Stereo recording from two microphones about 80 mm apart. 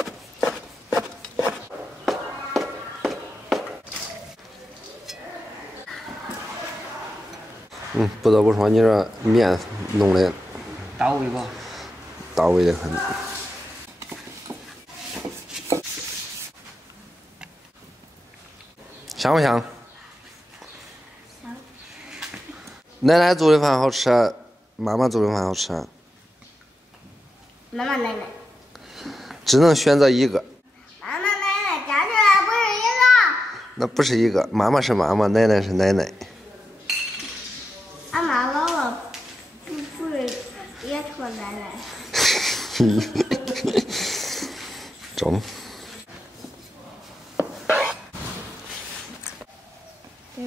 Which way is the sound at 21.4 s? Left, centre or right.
Centre.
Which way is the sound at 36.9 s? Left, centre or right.
Centre.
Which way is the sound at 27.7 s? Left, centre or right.
Centre.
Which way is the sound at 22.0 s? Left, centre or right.
Centre.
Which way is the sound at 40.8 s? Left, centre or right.
Centre.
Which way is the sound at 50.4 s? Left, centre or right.
Right.